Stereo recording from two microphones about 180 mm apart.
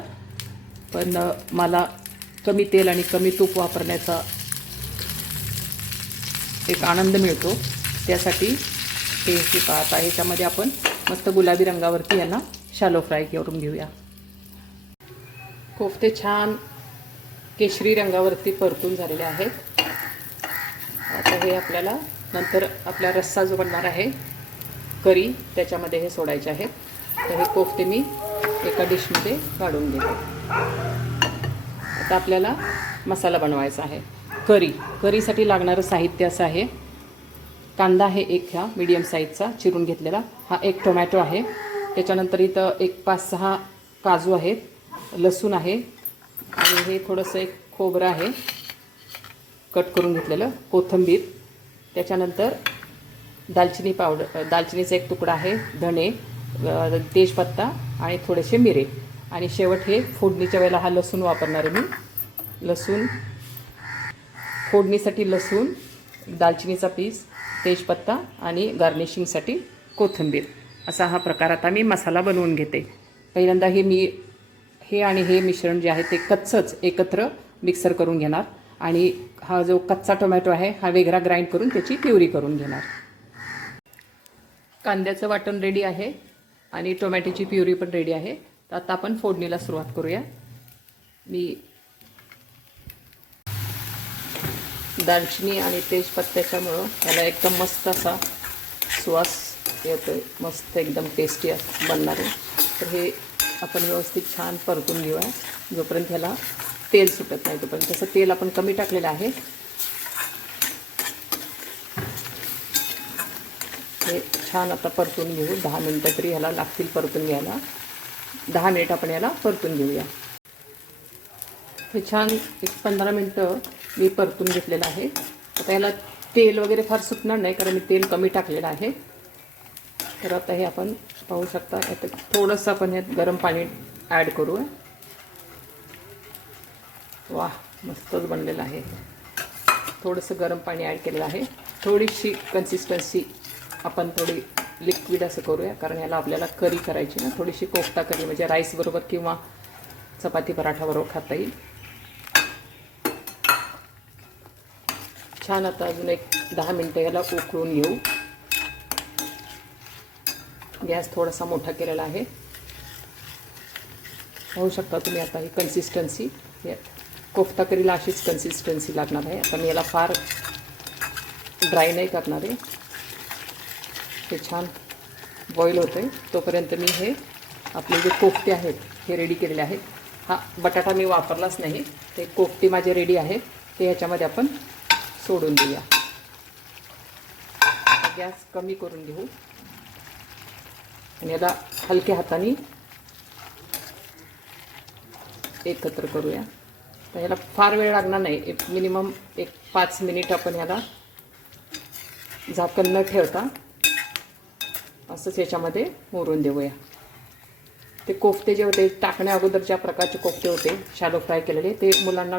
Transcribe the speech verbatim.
पण मला कमी तेल आणि कमी तूप वापरण्याचा एक आनंद मिळतो. त्यासाठी हे हे पाहत आहे. ह्याच्यामध्ये आपण मस्त गुलाबी रंगावरती यांना शॅलो फ्राय करून घेऊया. कोफ्ते छान केशरी रंगावरती परतून झालेले आहेत. आता हे आपल्याला नंतर आपला रस्सा जो बनणार आहे करी त्याच्यामध्ये हे सोडायचे आहेत. तर हे कोफ्ते मी एका डिशमध्ये काढून घेते. आता आपल्याला मसाला बनवायचा आहे. करी करीसाठी लागणारं साहित्य असं आहे. कांदा आहे एक ह्या मीडियम साईजचा चिरून घेतलेला. हा एक टोमॅटो आहे. त्याच्यानंतर इथं एक पाच सहा काजू आहेत, लसूण आहे आणि हे थोडंसं एक खोबरं आहे कट करून घेतलेलं, कोथिंबीर, त्याच्यानंतर दालचिनी पावडर, दालचिनीचा एक तुकडा आहे, धणे, तेजपत्ता आणि थोडेसे मिरे आणि शेवट हे फोडणीच्या वेळेला हा लसूण वापरणार आहे मी. लसूण फोडणीसाठी लसूण, दालचिनीचा पीस, तेजपत्ता आणि गार्निशिंगसाठी कोथिंबीर असा हा प्रकार आता मी मसाला बनवून घेते. पहिल्यांदा हे मी हे आणि हे मिश्रण जे आहे ते कच्चंच एकत्र मिक्सर करून घेणार आणि हा जो कच्चा टोमॅटो आहे हा वेगळा ग्राइंड करून त्याची प्युरी करून घेणार. कांद्याचं वाटण रेडी आहे आणि टोमॅटोची प्युरी पण रेडी आहे. तर आता आपण फोडणीला सुरुवात करूया. मी दालचिनी आणि तेजपत्त्याच्यामुळं याला एकदम मस्त असा सुवास येतो, मस्त एकदम टेस्टी बनणार आहे. तर हे आपण व्यवस्थित छान परतून घेऊया जोपर्यंत ह्याला तेल सुटत नाही तोपर्यंत. तसं तेल आपण कमी टाकलेलं आहे. हे छान आता परतून घेऊ. दहा मिनटं तरी ह्याला लागतील परतून घ्यायला. दहा मिनिट आपण याला परतून घेऊया. हे छान एक पंधरा मिनटं मी परतून घेतलेलं आहे. आता याला तेल वगैरे फार सुटणार नाही कारण मी तेल कमी टाकलेलं आहे. तर आता हे आपण पाहू शकता. आता थोडंसं आपण यात गरम पाणी ॲड करू. वाह, मस्तच बनलेलं आहे. थोडंसं गरम पाणी ॲड केलेलं आहे. थोडीशी कन्सिस्टन्सी आपण थोडी लिक्विड असं करूया कारण याला आपल्याला करी करायची ना, थोडीशी कोफ्ता करी म्हणजे राईसबरोबर किंवा चपाती पराठाबरोबर खाता येईल. छान आता अजून एक दहा मिनटं याला उकळून घेऊ. गॅस थोडासा मोठा केलेला आहे. पाहू शकता तुम्ही आता ही कन्सिस्टन्सी, कोफ्ता करीला अशीच कन्सिस्टन्सी लागणार आहे. आता मी याला फार ड्राय नाही करणार आहे. हे छान बॉईल होतं आहे तोपर्यंत मी हे आपले जे कोफ्ते आहेत हे रेडी केलेले आहेत. हा बटाटा मी वापरलाच नाही. ते कोफ्ते माझे रेडी आहे ते ह्याच्यामध्ये आपण सोडून देऊया. गॅस कमी करून घेऊ आणि याला हलक्या हाताने एकत्र करूया. तर ह्याला फार वेळ लागणार नाही. एक मिनिमम एक पाच मिनिट आपण ह्याला झाकण न ठेवता असंच याच्यामध्ये मोरून देऊया. ते कोफ्ते जे होते टाकण्या अगोदर ज्या प्रकारचे कोफ्ते होते शॅलो फ्राय केलेले ते मुलांना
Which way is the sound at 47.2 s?
Centre (ahead or behind).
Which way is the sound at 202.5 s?
15° right (ahead or behind).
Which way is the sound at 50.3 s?
20° right (ahead or behind).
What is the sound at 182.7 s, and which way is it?
Speech, 20° right (ahead or behind).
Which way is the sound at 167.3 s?
20° right (ahead or behind).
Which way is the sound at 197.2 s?
25° right (ahead or behind).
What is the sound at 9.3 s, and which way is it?
Speech, 10° right (ahead or behind).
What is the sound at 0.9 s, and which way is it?
Speech, 10° right (ahead or behind).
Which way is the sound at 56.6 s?
15° right (ahead or behind).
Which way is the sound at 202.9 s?
20° right (ahead or behind).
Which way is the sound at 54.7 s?
Centre (ahead or behind).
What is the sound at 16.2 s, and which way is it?
Speech, 25° right (ahead or behind).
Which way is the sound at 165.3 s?
20° right (ahead or behind).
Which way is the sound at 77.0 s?
Centre (ahead or behind).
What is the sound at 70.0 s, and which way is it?
Speech, 20° right (ahead or behind).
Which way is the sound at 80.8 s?
20° right (ahead or behind).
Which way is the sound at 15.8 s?
Centre (ahead or behind).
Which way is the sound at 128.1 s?
20° right (ahead or behind).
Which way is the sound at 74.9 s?
15° right (ahead or behind).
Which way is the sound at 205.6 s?
20° right (ahead or behind).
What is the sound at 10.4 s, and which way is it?
Stir, 10° right (ahead or behind).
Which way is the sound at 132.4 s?
10° right (ahead or behind).